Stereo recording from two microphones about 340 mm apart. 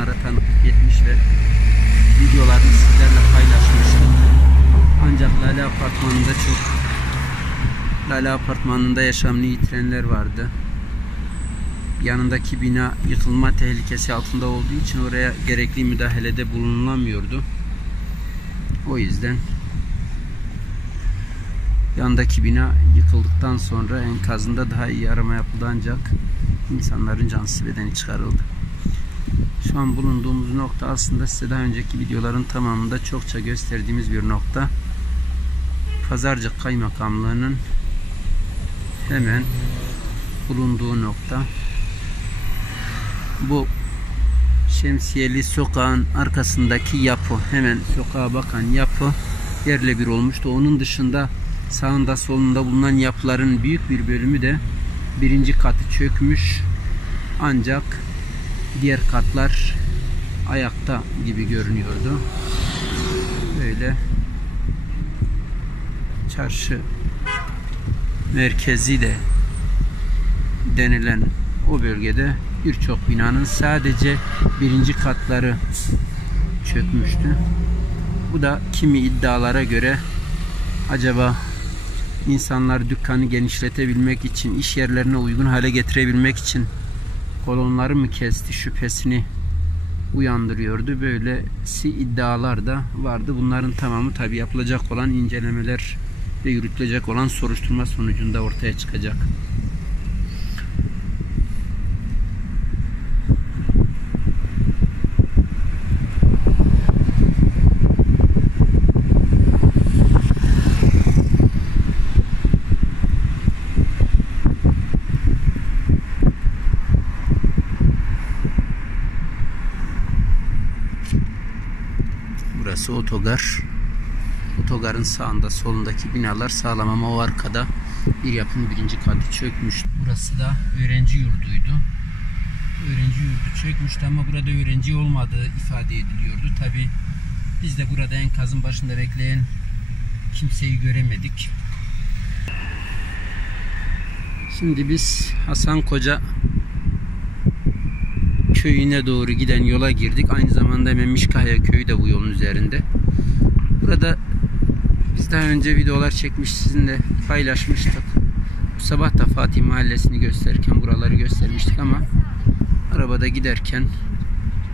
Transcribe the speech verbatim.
tanıklık etmiş ve videolarını sizlerle paylaşmıştım. Ancak Lale Apartmanı'nda çok Lale Apartmanı'nda yaşamını yitirenler vardı. Yanındaki bina yıkılma tehlikesi altında olduğu için oraya gerekli müdahalede bulunulamıyordu. O yüzden yandaki bina yıkıldıktan sonra enkazında daha iyi arama yapıldı, ancak insanların cansız bedeni çıkarıldı. Şu an bulunduğumuz nokta aslında size daha önceki videoların tamamında çokça gösterdiğimiz bir nokta. Pazarcık Kaymakamlığı'nın hemen bulunduğu nokta. Bu şemsiyeli sokağın arkasındaki yapı, hemen sokağa bakan yapı yerle bir olmuştu. Onun dışında sağında solunda bulunan yapıların büyük bir bölümü de birinci katı çökmüş, ancak diğer katlar ayakta gibi görünüyordu. Böyle çarşı merkezi de denilen o bölgede birçok binanın sadece birinci katları çökmüştü. Bu da kimi iddialara göre acaba insanlar dükkanı genişletebilmek için, iş yerlerine uygun hale getirebilmek için kolonları mı kesti şüphesini uyandırıyordu. Böylesi iddialar da vardı. Bunların tamamı tabi yapılacak olan incelemeler ve yürütülecek olan soruşturma sonucunda ortaya çıkacak. Burası otogar. Otogarın sağında solundaki binalar sağlam ama o arkada bir yapının birinci katı çökmüş. Burası da öğrenci yurduydu. Öğrenci yurdu çökmüştü ama burada öğrenci olmadığı ifade ediliyordu. Tabi biz de burada enkazın başında bekleyen kimseyi göremedik. Şimdi biz Hasan Koca köyüne doğru giden yola girdik. Aynı zamanda hemen Mişkahya köyü de bu yolun üzerinde. Burada biz daha önce videolar çekmiş, sizinle paylaşmıştık. Bu sabah da Fatih Mahallesi'ni gösterirken buraları göstermiştik ama arabada giderken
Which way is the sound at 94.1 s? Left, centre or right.
Centre.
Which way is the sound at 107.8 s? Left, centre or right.
Left.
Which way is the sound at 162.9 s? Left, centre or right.
Centre.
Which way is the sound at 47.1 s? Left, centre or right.
Centre.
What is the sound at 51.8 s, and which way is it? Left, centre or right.
Speech, centre.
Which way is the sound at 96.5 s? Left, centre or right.
Centre.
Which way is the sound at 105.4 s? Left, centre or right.
Left.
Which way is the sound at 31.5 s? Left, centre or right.
Centre.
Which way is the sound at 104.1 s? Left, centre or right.
Left.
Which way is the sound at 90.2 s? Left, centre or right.
Centre.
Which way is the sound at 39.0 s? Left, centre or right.
Centre.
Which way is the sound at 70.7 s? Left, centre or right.
Centre.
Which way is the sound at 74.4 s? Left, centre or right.
Left.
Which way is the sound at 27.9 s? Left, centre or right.
Centre.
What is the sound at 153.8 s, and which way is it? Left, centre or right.
Speech, centre.